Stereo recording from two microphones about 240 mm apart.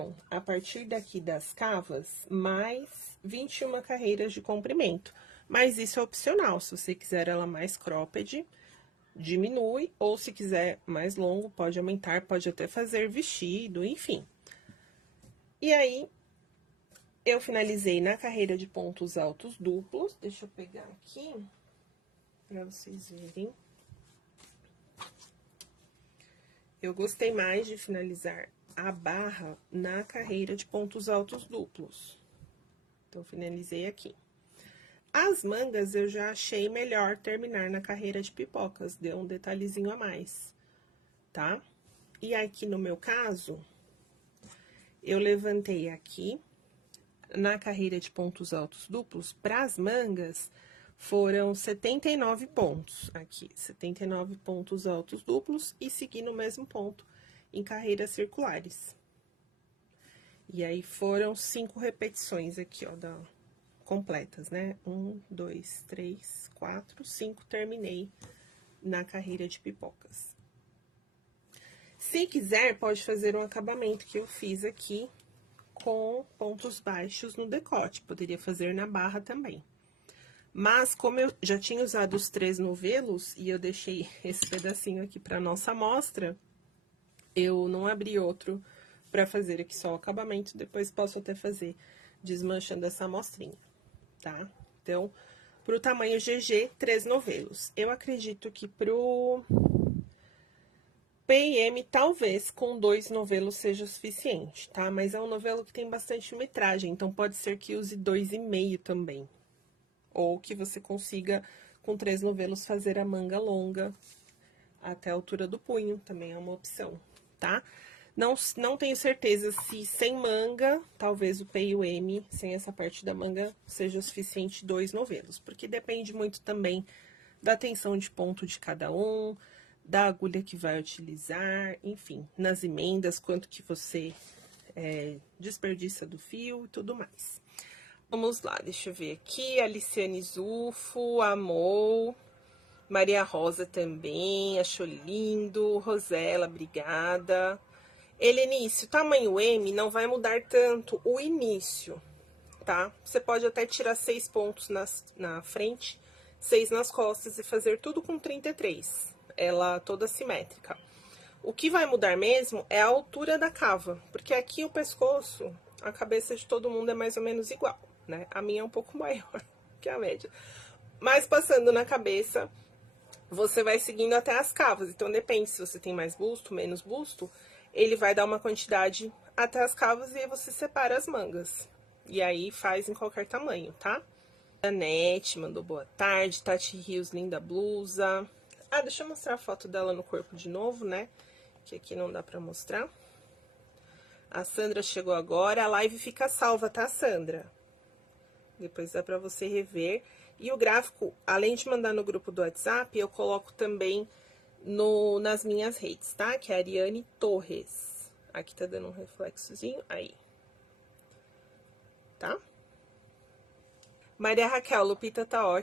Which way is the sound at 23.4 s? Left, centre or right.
Right.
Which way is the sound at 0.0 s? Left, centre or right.
Right.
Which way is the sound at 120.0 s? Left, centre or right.
Right.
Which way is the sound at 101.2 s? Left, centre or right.
Right.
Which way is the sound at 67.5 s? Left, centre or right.
Right.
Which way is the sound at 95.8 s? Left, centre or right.
Right.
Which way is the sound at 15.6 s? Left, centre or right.
Right.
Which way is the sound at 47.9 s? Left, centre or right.
Right.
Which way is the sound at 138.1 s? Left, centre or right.
Centre.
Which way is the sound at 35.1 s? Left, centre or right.
Right.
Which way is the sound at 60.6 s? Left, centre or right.
Right.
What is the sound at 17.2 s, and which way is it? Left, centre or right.
Speech, right.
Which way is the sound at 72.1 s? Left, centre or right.
Right.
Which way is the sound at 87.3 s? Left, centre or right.
Right.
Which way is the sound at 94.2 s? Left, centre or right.
Right.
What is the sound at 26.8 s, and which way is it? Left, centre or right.
A woman's voice, right.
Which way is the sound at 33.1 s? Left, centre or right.
Right.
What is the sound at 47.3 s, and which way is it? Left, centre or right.
A woman's voice, right.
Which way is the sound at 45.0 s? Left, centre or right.
Right.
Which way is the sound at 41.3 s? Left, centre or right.
Right.